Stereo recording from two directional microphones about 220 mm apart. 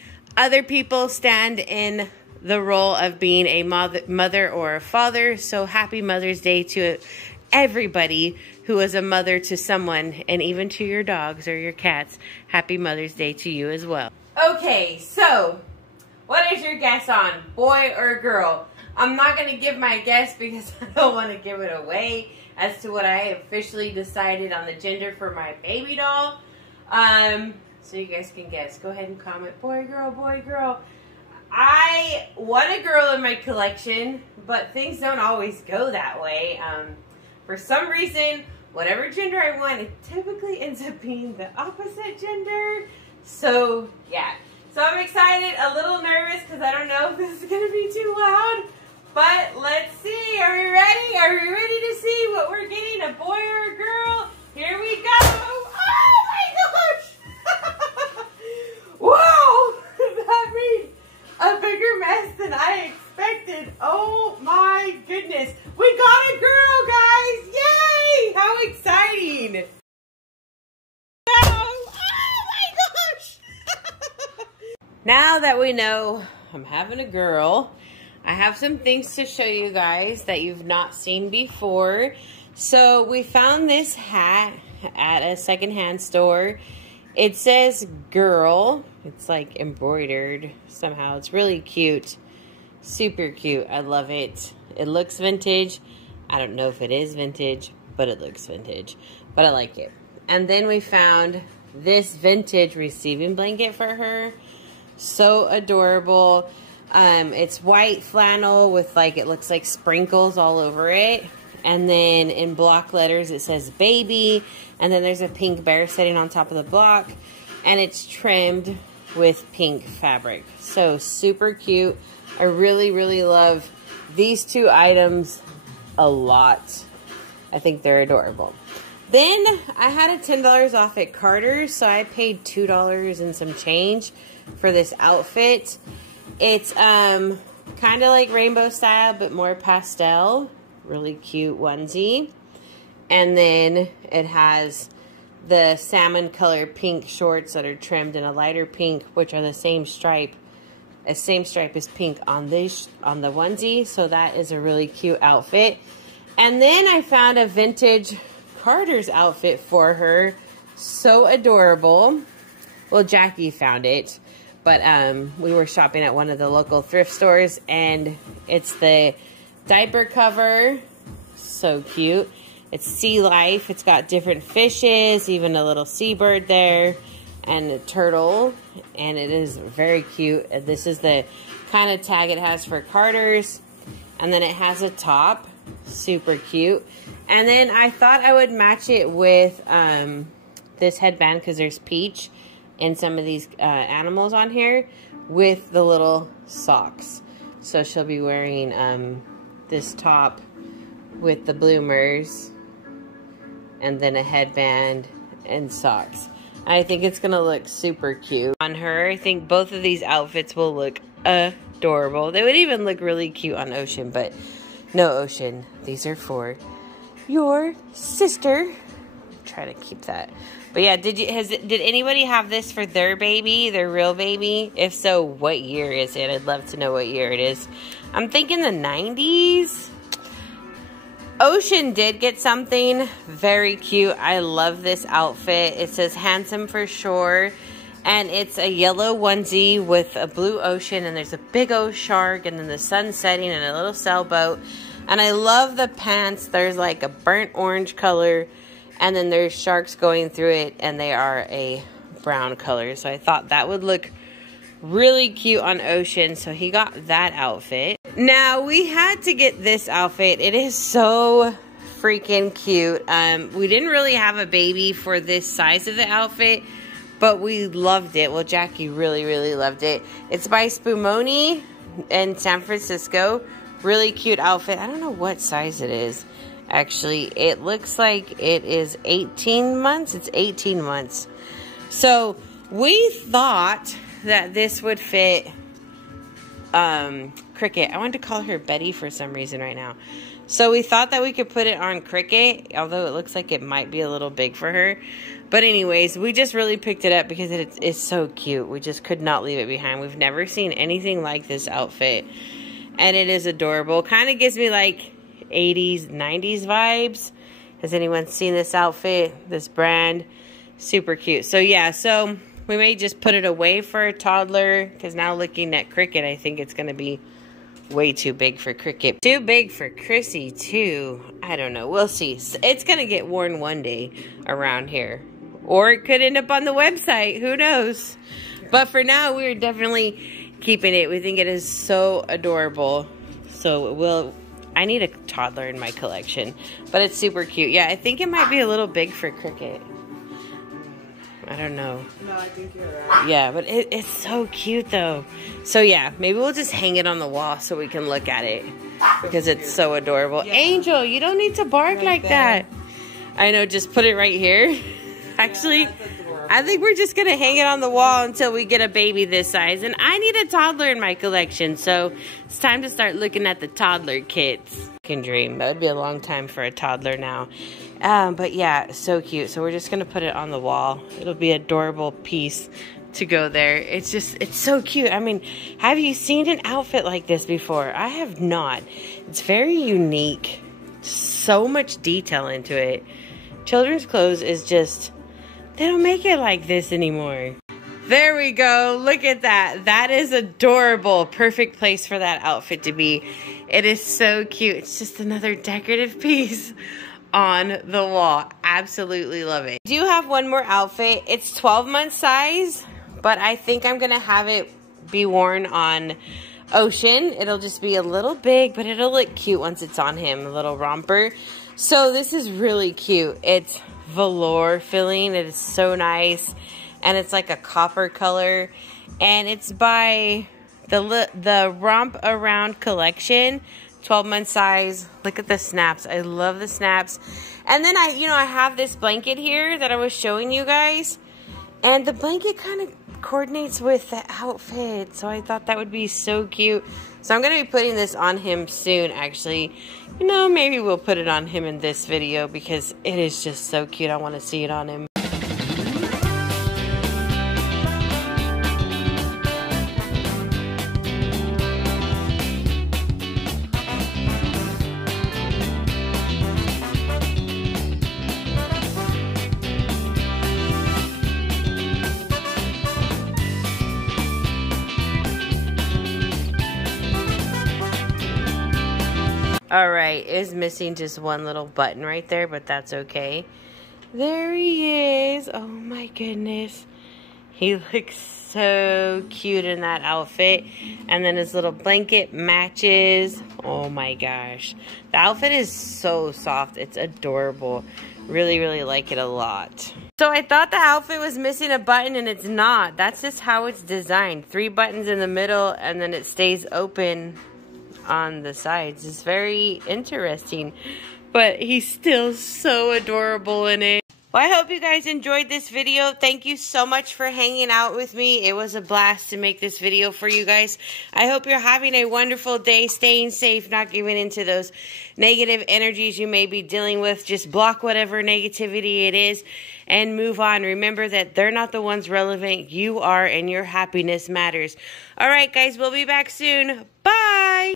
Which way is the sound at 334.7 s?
10° right (ahead or behind).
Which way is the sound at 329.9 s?
15° right (ahead or behind).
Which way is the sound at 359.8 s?
5° right (ahead or behind).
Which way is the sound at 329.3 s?
Centre (ahead or behind).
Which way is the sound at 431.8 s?
15° right (ahead or behind).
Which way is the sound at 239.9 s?
10° right (ahead or behind).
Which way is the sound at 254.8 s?
25° right (ahead or behind).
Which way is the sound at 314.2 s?
25° left (ahead or behind).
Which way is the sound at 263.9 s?
15° right (ahead or behind).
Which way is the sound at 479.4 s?
5° right (ahead or behind).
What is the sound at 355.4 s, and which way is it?
Speech, 10° right (ahead or behind).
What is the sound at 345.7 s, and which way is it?
Speech, 20° right (ahead or behind).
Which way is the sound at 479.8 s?
10° right (ahead or behind).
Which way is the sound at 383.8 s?
5° right (ahead or behind).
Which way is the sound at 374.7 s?
20° right (ahead or behind).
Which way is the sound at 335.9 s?
5° right (ahead or behind).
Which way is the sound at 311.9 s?
5° right (ahead or behind).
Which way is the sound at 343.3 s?
20° right (ahead or behind).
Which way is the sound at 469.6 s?
10° right (ahead or behind).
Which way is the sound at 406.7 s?
20° right (ahead or behind).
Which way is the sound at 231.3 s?
5° right (ahead or behind).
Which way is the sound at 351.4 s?
Centre (ahead or behind).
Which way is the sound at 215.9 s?
15° right (ahead or behind).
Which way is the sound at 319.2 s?
5° right (ahead or behind).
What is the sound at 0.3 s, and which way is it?
A woman's voice, 10° right (ahead or behind).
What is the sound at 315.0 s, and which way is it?
A woman's voice, 5° right (ahead or behind).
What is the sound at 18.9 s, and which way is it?
A woman's voice, 15° right (ahead or behind).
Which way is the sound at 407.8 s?
15° right (ahead or behind).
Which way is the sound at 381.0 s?
20° right (ahead or behind).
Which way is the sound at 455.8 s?
Centre (ahead or behind).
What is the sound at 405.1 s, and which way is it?
A woman's voice, 5° right (ahead or behind).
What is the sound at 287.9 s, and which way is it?
A woman's voice, 10° right (ahead or behind).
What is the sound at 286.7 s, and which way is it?
A man's voice, 10° right (ahead or behind).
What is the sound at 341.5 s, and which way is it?
Speech, 15° right (ahead or behind).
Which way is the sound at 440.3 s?
5° right (ahead or behind).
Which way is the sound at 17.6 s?
15° right (ahead or behind).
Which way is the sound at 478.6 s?
30° left (ahead or behind).